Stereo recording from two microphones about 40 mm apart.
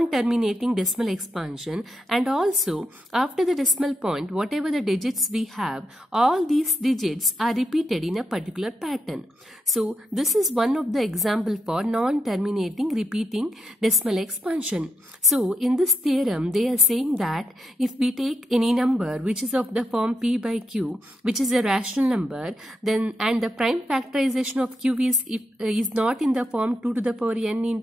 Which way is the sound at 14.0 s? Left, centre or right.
Centre.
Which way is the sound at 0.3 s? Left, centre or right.
Centre.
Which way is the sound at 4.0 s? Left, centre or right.
Centre.